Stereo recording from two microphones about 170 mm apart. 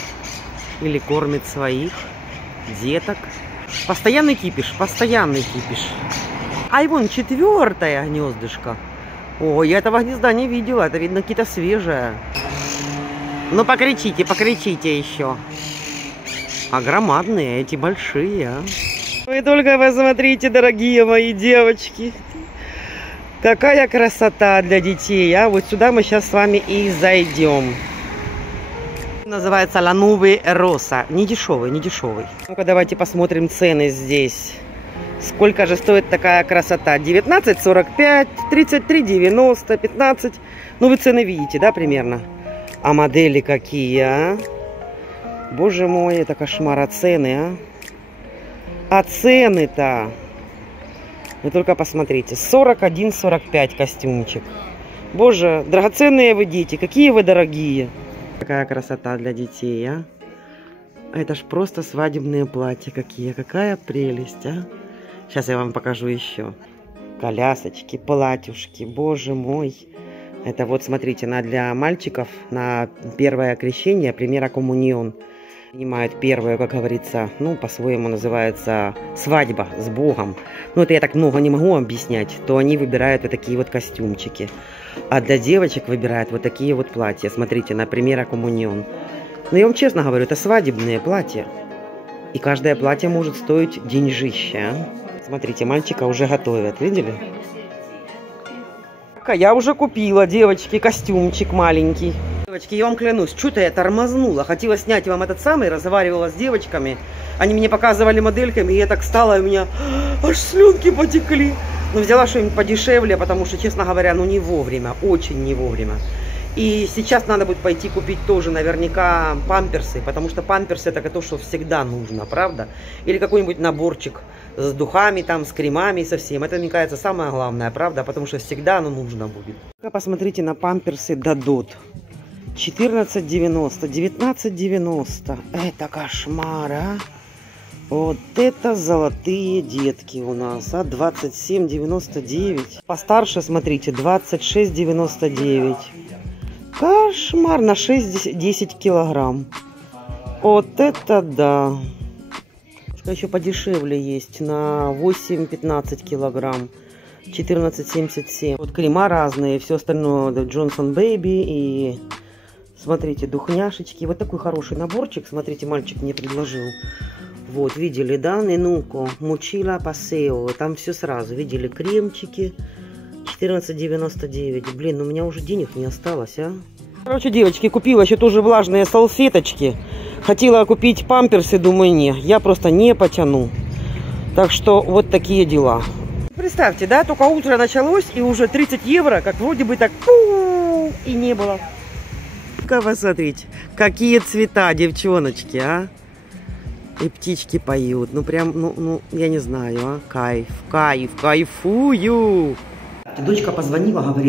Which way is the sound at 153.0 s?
Centre (ahead or behind).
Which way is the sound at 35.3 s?
5° right (ahead or behind).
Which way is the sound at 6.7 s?
5° left (ahead or behind).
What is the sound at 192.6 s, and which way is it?
Speech, 5° right (ahead or behind).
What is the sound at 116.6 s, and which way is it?
Speech, centre (ahead or behind).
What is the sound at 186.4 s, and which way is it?
Speech, centre (ahead or behind).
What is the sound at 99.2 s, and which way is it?
Speech, centre (ahead or behind).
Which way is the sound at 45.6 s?
10° right (ahead or behind).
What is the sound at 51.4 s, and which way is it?
Speech, 10° right (ahead or behind).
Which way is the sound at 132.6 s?
Centre (ahead or behind).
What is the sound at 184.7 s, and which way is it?
Speech, centre (ahead or behind).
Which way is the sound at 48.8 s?
Centre (ahead or behind).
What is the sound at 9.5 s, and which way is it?
Speech, 5° left (ahead or behind).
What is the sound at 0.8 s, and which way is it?
Speech, 5° left (ahead or behind).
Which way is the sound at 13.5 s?
Centre (ahead or behind).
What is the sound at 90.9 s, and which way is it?
Speech, centre (ahead or behind).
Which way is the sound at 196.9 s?
5° right (ahead or behind).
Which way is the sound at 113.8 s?
5° right (ahead or behind).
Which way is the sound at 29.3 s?
Centre (ahead or behind).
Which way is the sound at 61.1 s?
5° right (ahead or behind).